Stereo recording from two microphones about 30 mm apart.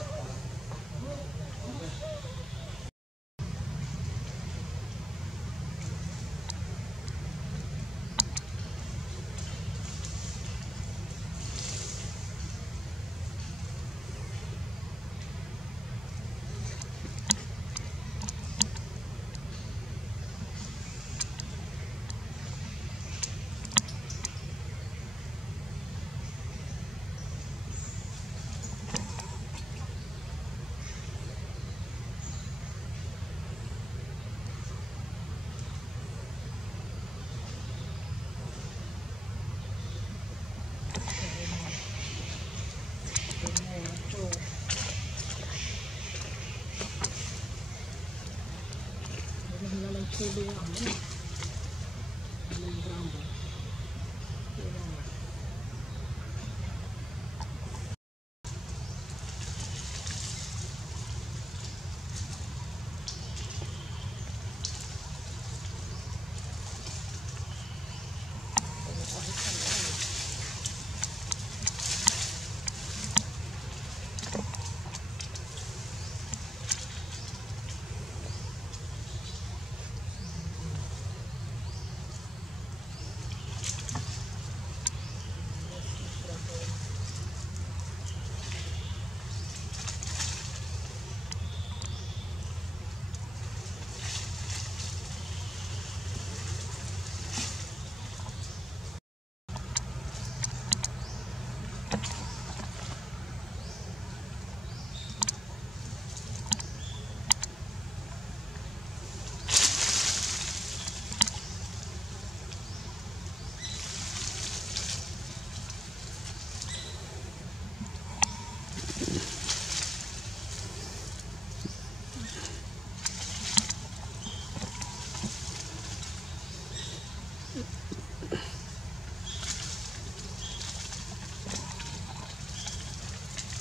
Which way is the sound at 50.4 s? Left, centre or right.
Centre.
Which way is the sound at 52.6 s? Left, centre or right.
Centre.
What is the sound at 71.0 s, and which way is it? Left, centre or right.
Vehicle, right.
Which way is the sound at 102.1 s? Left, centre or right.
Centre.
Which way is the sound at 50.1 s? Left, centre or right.
Left.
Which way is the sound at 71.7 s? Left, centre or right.
Centre.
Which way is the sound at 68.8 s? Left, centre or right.
Centre.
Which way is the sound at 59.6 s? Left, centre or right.
Centre.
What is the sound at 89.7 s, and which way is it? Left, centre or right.
Vehicle, centre.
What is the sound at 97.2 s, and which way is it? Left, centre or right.
Vehicle, centre.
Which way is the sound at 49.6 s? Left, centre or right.
Centre.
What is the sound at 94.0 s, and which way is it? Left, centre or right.
Vehicle, centre.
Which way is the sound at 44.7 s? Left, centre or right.
Left.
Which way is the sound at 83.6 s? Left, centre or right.
Centre.